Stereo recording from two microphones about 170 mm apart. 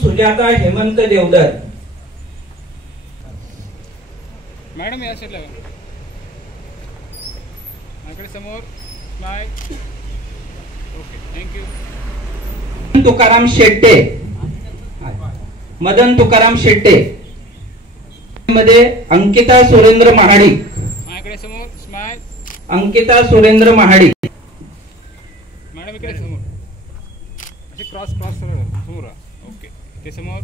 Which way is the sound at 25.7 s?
60° left (ahead or behind).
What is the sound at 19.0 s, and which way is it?
A man's voice, 30° right (ahead or behind).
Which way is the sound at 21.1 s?
65° left (ahead or behind).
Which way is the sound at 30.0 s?
60° left (ahead or behind).